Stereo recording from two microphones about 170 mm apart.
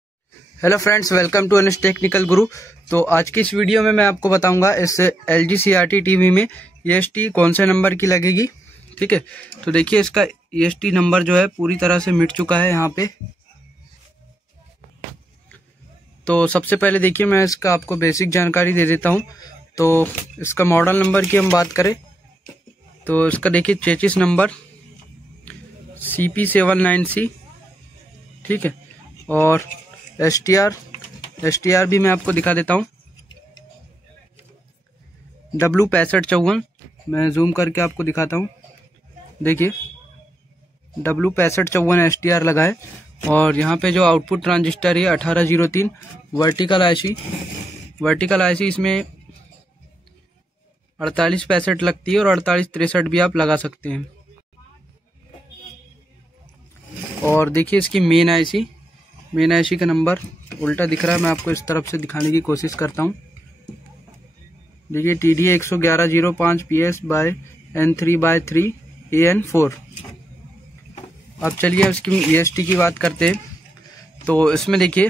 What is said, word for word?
Hello friends, welcome to Anish technical गुरु। तो आज की इस वीडियो में मैं आपको बताऊंगा इस L G C R T TV में ई एस टी कौन से नंबर की लगेगी। ठीक है, तो देखिए इसका ई एस टी नंबर जो है पूरी तरह से मिट चुका है यहाँ पे। तो सबसे पहले देखिए मैं इसका आपको बेसिक जानकारी दे देता हूँ। तो इसका मॉडल नंबर की हम बात करें तो इसका देखिए chassis number C P seven nine सी। ठीक है, और S T R S T R भी मैं आपको दिखा देता हूँ, डब्ल्यू पैंसठ चौवन। मैं जूम करके आपको दिखाता हूँ, देखिए डब्ल्यू पैंसठ चौवन एस टी आर लगा है। और यहाँ पे जो आउटपुट ट्रांजिस्टर है अठारह जीरो तीन वर्टिकल आईसी वर्टिकल आईसी इसमें अड़तालीस पैंसठ लगती है और अड़तालीस तिरसठ भी आप लगा सकते हैं। और देखिए इसकी मेन आईसी मेन आईसी का नंबर उल्टा दिख रहा है, मैं आपको इस तरफ से दिखाने की कोशिश करता हूँ। देखिए टी डी एक सौ ग्यारह जीरो पाँच P S by N three by three A N four. अब चलिए उसकी ई एस टी की बात करते हैं। तो इसमें देखिए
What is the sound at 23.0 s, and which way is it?
Speech, 10° left (ahead or behind).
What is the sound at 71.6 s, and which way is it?
Speech, 5° left (ahead or behind).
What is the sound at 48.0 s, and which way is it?
Speech, 5° left (ahead or behind).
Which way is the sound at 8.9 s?
10° left (ahead or behind).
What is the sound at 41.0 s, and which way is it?
Speech, 10° left (ahead or behind).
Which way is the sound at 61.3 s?
15° left (ahead or behind).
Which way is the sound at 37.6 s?
15° left (ahead or behind).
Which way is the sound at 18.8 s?
10° left (ahead or behind).